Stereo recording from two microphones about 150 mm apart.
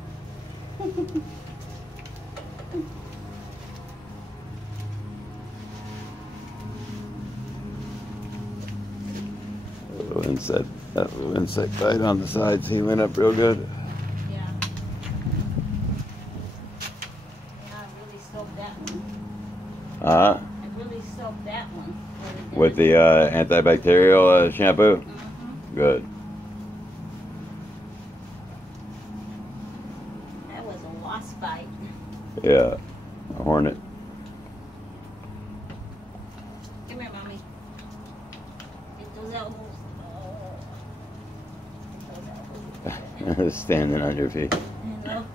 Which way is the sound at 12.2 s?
15° left (ahead or behind).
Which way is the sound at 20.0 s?
15° left (ahead or behind).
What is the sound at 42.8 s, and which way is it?
Speech, 20° left (ahead or behind).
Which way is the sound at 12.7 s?
25° left (ahead or behind).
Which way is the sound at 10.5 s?
30° left (ahead or behind).